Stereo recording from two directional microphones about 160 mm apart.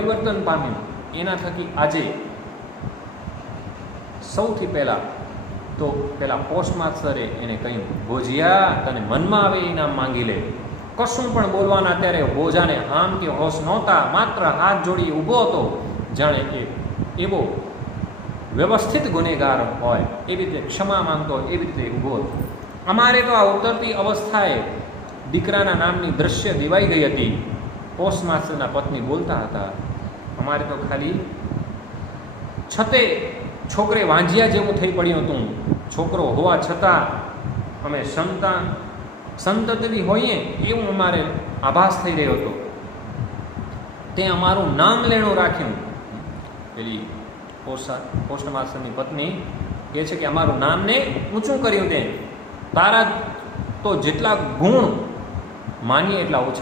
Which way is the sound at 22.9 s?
20° right (ahead or behind).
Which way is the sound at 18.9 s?
25° right (ahead or behind).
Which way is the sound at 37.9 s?
20° right (ahead or behind).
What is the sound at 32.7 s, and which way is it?
A man's voice, 25° right (ahead or behind).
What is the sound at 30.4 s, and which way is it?
A man's voice, 25° right (ahead or behind).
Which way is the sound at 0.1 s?
25° right (ahead or behind).